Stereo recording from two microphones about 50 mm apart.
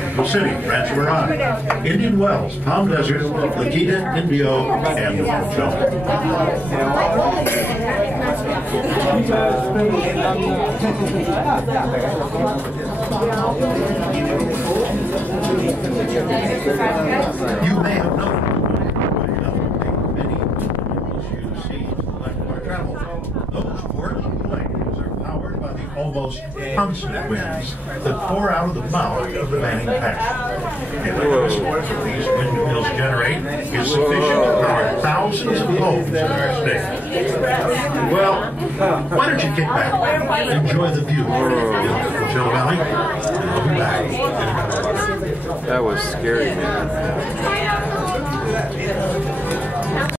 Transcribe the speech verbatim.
The City, Rancho Mirage, Indian Wells, Palm Desert, La Quinta, Indio, and New Mexico. You may have known many issues like travel. Those four planes are powered by the almost constant winds that pour out of the mouth of the Manning Pass. The electricity these windmills generate is sufficient to power thousands of homes in our state. Well, why don't you kick back, enjoy the view of the Coachella Valley, and I'll be back. That was scary, man.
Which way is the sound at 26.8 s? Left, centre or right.
Left.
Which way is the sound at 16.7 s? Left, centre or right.
Left.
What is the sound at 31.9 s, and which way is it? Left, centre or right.
Speech, left.